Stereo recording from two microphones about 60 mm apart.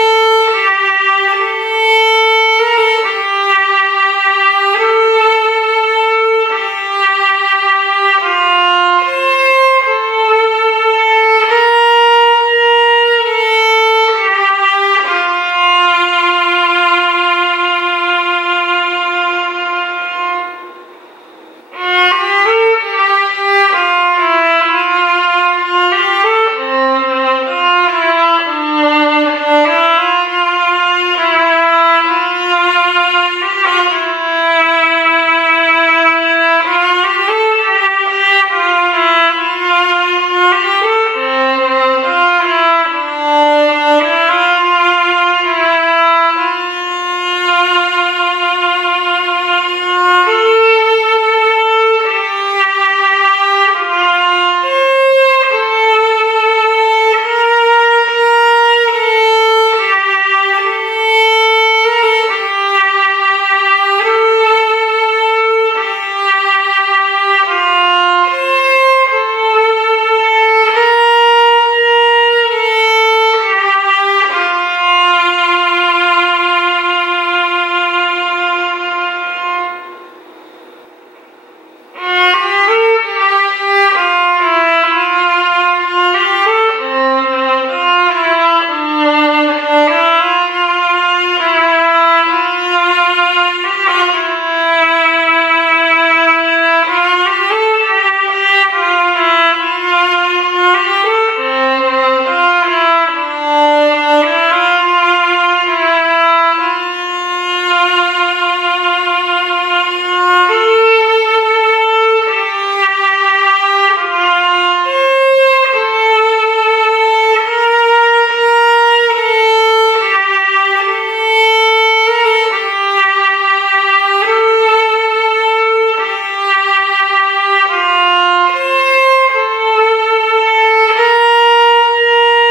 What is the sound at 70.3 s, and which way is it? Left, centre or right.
Violin, centre.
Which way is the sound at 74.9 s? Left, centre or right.
Centre.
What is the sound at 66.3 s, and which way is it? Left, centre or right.
Violin, centre.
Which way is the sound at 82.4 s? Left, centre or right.
Centre.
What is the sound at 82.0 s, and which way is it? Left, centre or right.
Violin, centre.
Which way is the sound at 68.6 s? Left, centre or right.
Centre.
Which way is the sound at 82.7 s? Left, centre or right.
Centre.